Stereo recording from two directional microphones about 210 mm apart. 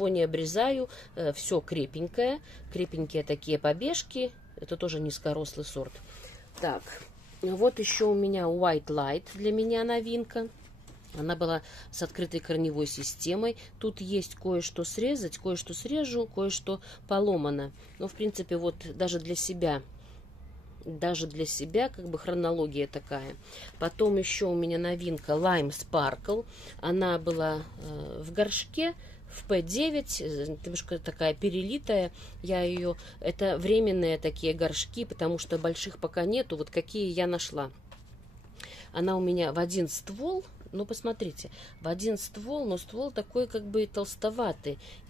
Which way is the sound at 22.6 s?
Centre (ahead or behind).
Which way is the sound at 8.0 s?
5° left (ahead or behind).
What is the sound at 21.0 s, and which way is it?
Speech, 5° left (ahead or behind).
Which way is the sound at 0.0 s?
5° left (ahead or behind).